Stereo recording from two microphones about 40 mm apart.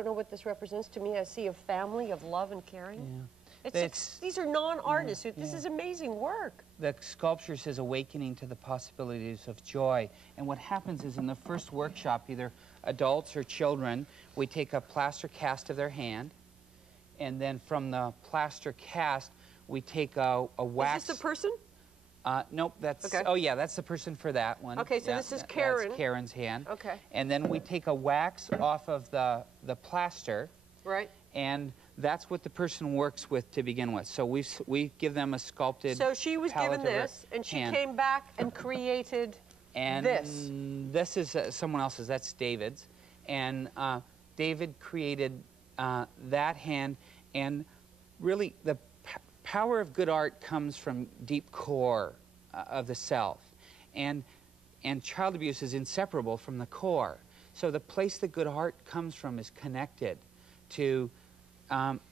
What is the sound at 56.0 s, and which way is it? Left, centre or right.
Speech, centre.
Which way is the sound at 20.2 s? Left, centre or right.
Centre.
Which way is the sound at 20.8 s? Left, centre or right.
Right.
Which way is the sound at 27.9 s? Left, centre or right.
Centre.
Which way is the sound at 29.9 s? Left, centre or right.
Centre.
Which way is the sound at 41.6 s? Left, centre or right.
Centre.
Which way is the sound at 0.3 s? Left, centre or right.
Centre.